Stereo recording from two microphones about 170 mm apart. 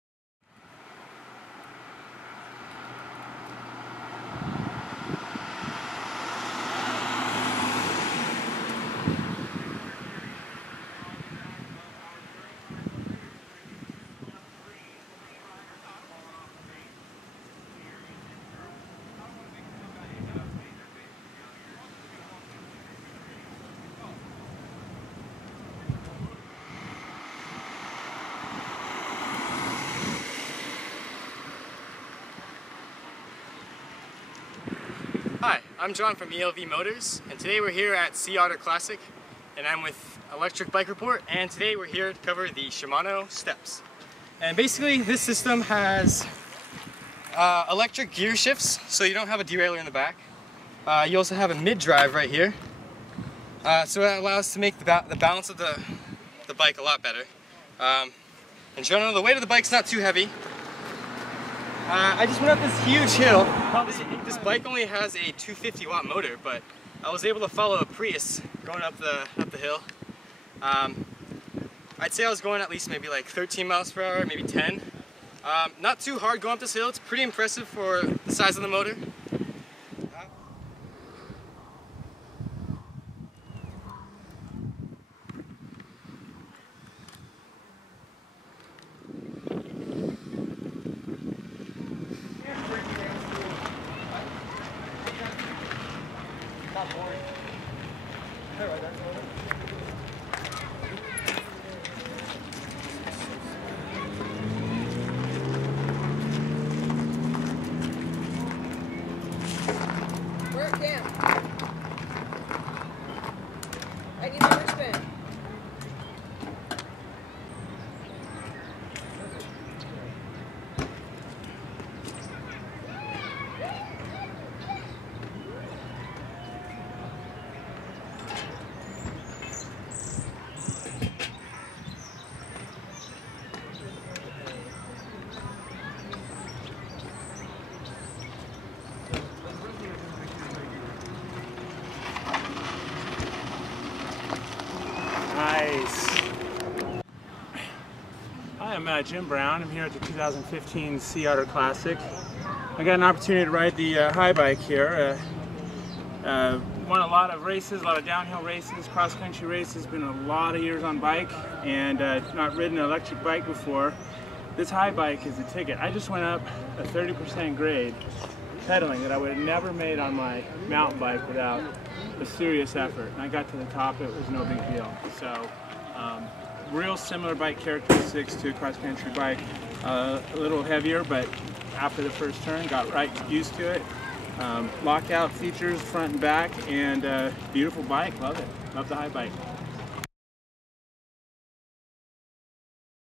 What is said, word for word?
Hi, I'm John from E L V Motors, and today we're here at Sea Otter Classic, and I'm with Electric Bike Report, and today we're here to cover the Shimano Steps. And basically this system has uh, electric gear shifts, so you don't have a derailleur in the back. Uh, you also have a mid-drive right here, uh, so that allows us to make the, ba the balance of the, the bike a lot better. Um, in general, the weight of the bike's not too heavy. Uh, I just went up this huge hill. This, this bike only has a two hundred fifty watt motor, but I was able to follow a Prius going up the up the hill. Um, I'd say I was going at least maybe like thirteen miles per hour, maybe ten. Um, not too hard going up this hill. It's pretty impressive for the size of the motor. I need the wristband. Nice. Hi, I'm uh, Jim Brown. I'm here at the two thousand fifteen Sea Otter Classic. I got an opportunity to ride the uh, high bike here. Uh, uh, won a lot of races, a lot of downhill races, cross-country races. Been a lot of years on bike, and uh, not ridden an electric bike before. This high bike is a ticket. I just went up a thirty percent grade pedaling that I would have never made on my mountain bike without a serious effort. And I got to the top, it was no big deal. So, um, real similar bike characteristics to a cross-country bike. Uh, a little heavier, but after the first turn, got right used to it. Um, lockout features front and back, and uh, beautiful bike. Love it. Love the high bike.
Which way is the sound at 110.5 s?
15° left (ahead or behind).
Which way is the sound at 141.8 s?
Centre (ahead or behind).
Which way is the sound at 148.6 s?
Centre (ahead or behind).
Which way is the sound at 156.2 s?
Centre (ahead or behind).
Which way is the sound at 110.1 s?
5° right (ahead or behind).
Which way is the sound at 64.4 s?
5° left (ahead or behind).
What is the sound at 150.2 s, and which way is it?
Speech, centre (ahead or behind).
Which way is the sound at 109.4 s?
15° left (ahead or behind).